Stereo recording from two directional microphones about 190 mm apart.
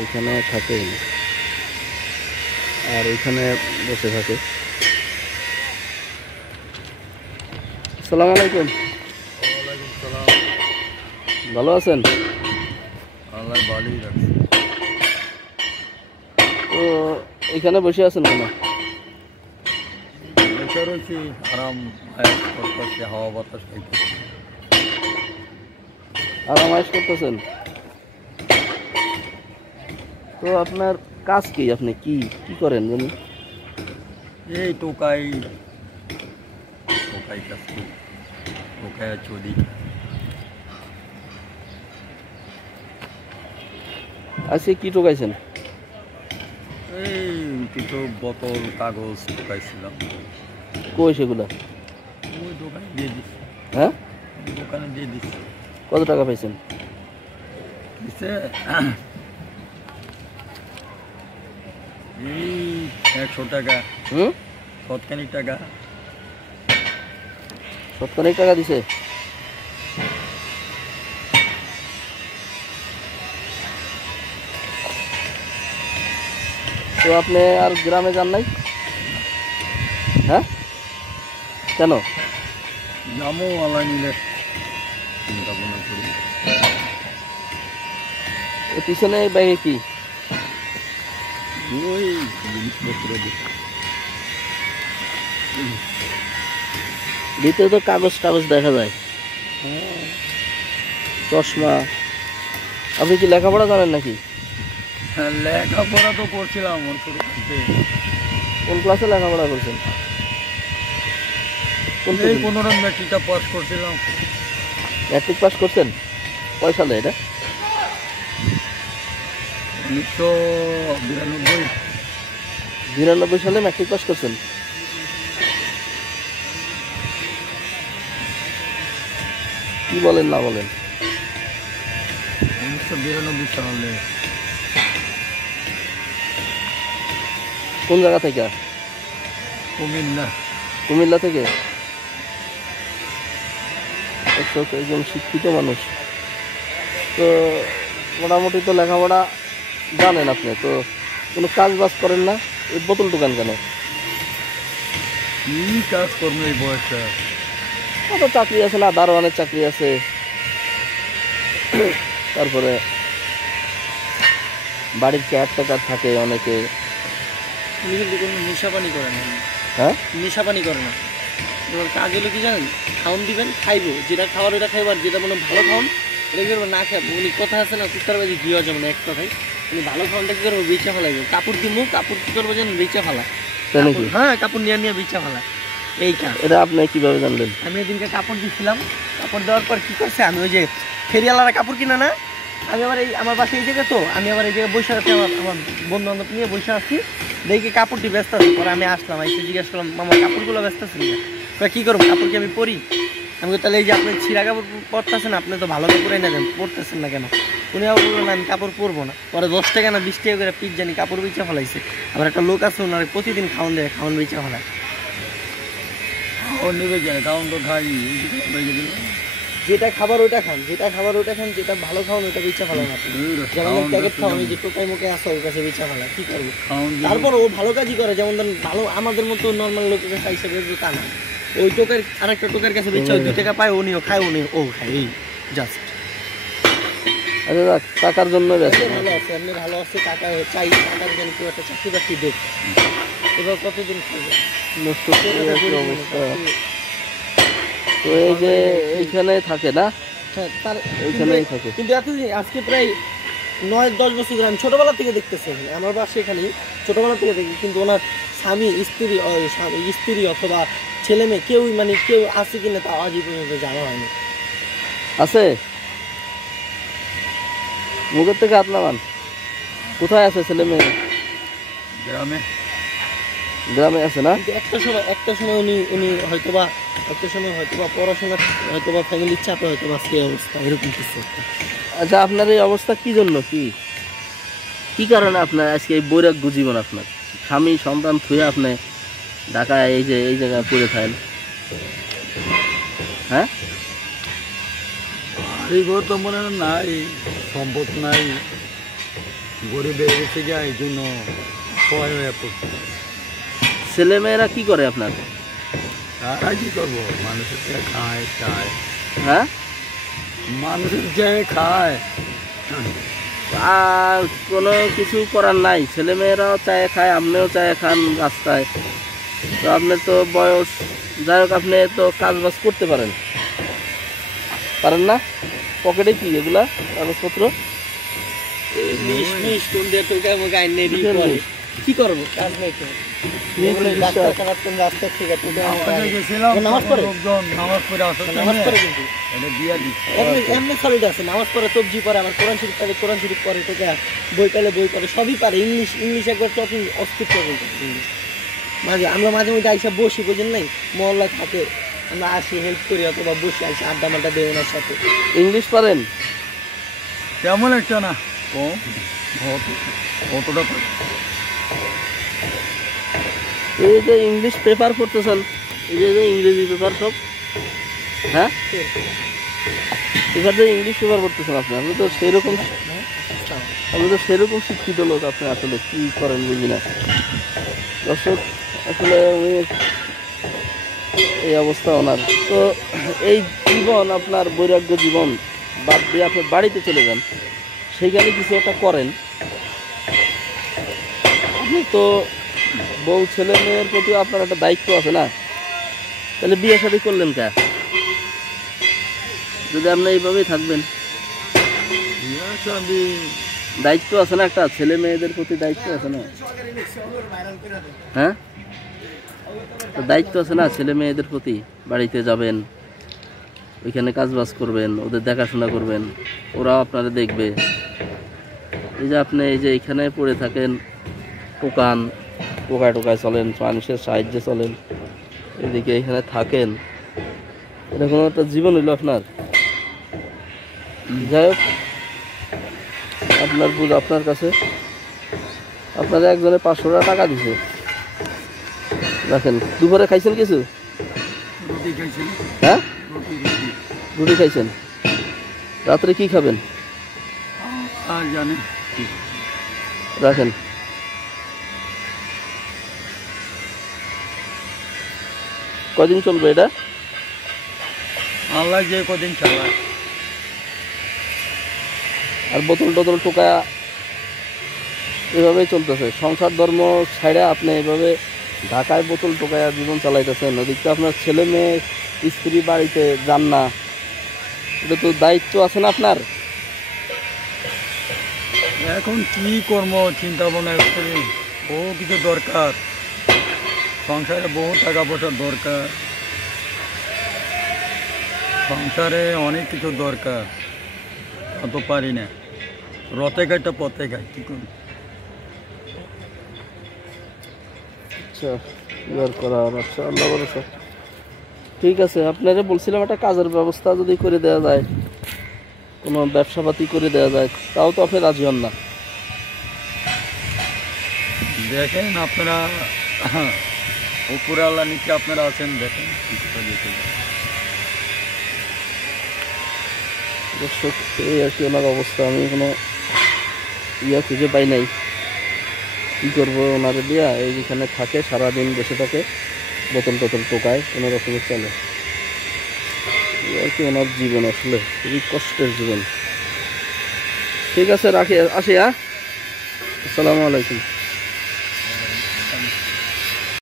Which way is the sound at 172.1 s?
40° left (ahead or behind).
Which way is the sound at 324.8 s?
Centre (ahead or behind).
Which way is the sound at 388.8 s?
Centre (ahead or behind).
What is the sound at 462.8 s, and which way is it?
Speech, 5° left (ahead or behind).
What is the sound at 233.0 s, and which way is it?
Speech, 30° left (ahead or behind).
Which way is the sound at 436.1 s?
Centre (ahead or behind).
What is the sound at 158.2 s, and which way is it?
Speech, 10° left (ahead or behind).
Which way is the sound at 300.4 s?
10° left (ahead or behind).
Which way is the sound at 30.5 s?
10° left (ahead or behind).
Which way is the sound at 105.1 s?
5° left (ahead or behind).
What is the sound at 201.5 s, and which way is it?
Speech, 15° left (ahead or behind).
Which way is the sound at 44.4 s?
5° left (ahead or behind).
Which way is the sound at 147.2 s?
5° left (ahead or behind).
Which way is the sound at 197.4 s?
10° left (ahead or behind).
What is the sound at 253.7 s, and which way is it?
Speech, 40° left (ahead or behind).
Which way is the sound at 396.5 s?
Centre (ahead or behind).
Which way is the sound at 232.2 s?
70° left (ahead or behind).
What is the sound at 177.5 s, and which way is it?
Speech, 20° left (ahead or behind).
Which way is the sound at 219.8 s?
30° left (ahead or behind).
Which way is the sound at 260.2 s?
40° left (ahead or behind).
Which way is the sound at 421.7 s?
Centre (ahead or behind).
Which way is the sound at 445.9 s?
Centre (ahead or behind).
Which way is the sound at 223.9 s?
30° left (ahead or behind).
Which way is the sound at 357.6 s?
10° left (ahead or behind).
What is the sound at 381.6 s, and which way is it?
Speech, centre (ahead or behind).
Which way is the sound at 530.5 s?
5° left (ahead or behind).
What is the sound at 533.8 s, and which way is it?
Speech, 5° left (ahead or behind).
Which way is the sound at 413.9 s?
Centre (ahead or behind).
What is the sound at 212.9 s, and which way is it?
Speech, 10° left (ahead or behind).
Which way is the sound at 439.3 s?
Centre (ahead or behind).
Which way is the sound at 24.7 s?
35° left (ahead or behind).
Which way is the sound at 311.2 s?
15° left (ahead or behind).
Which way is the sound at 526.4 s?
5° left (ahead or behind).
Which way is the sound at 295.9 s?
10° left (ahead or behind).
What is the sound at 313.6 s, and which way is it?
Speech, 10° right (ahead or behind).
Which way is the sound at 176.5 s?
40° left (ahead or behind).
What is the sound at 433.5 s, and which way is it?
Speech, centre (ahead or behind).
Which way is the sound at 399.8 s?
Centre (ahead or behind).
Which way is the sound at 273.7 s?
Centre (ahead or behind).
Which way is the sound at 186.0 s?
5° left (ahead or behind).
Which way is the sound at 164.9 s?
10° left (ahead or behind).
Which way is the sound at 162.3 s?
5° left (ahead or behind).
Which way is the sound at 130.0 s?
5° left (ahead or behind).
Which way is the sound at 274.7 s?
30° left (ahead or behind).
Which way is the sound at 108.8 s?
10° left (ahead or behind).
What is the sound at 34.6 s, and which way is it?
Speech, 10° left (ahead or behind).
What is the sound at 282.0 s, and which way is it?
Speech, 5° left (ahead or behind).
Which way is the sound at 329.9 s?
50° left (ahead or behind).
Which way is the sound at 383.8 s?
10° left (ahead or behind).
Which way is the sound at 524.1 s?
5° left (ahead or behind).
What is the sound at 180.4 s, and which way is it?
Speech, 45° left (ahead or behind).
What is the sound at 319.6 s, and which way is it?
Speech, centre (ahead or behind).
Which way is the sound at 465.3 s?
5° left (ahead or behind).